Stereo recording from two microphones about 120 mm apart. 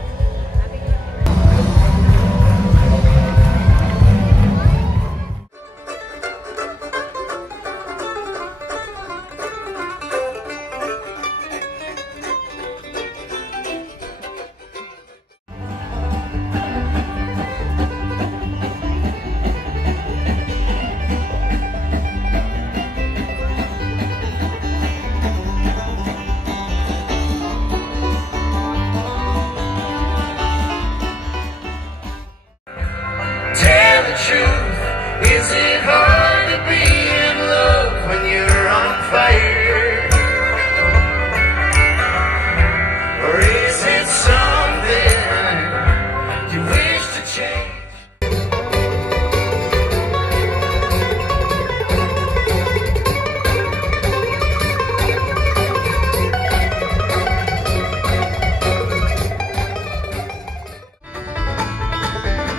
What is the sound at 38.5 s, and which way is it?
Music, 5° left (ahead or behind).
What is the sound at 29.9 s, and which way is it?
Music, 5° right (ahead or behind).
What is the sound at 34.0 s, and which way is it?
Music, 50° left (ahead or behind).